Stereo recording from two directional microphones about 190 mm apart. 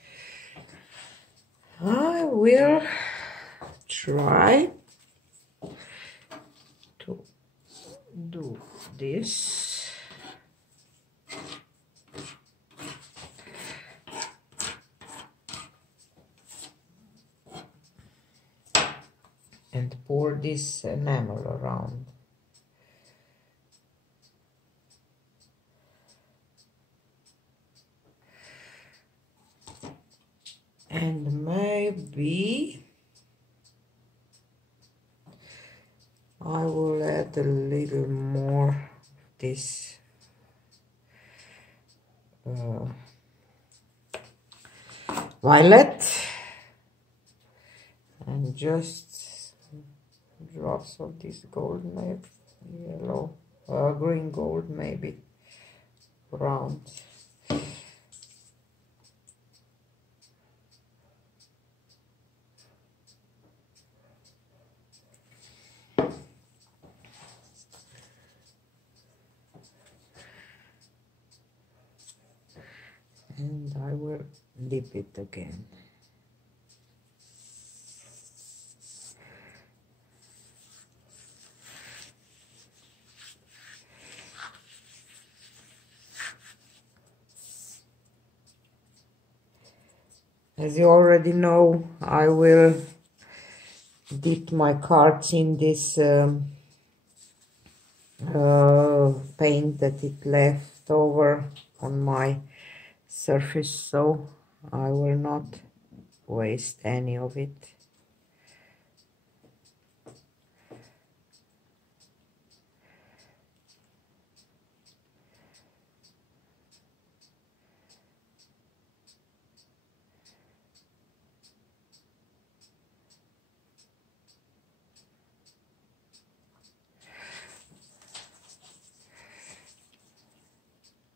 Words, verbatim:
I will try to do this. And pour this enamel around. And maybe I will add a little more of this uh, violet and just drops of this gold, maybe yellow, uh, green gold, maybe round. And I will dip it again. As you already know, I will dip my cards in this um, uh, paint that it left over on my surface, so I will not waste any of it.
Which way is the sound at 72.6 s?
5° right (ahead or behind).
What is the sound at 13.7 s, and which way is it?
Dog, 5° left (ahead or behind).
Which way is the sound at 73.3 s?
15° right (ahead or behind).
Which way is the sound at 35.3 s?
20° right (ahead or behind).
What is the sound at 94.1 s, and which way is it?
Speech, 25° right (ahead or behind).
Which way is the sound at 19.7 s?
20° left (ahead or behind).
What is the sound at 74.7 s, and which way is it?
Speech, 15° right (ahead or behind).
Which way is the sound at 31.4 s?
35° right (ahead or behind).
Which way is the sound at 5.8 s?
10° right (ahead or behind).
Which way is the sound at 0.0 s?
55° right (ahead or behind).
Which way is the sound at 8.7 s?
5° right (ahead or behind).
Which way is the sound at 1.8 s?
10° left (ahead or behind).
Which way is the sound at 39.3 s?
Centre (ahead or behind).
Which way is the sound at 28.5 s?
Centre (ahead or behind).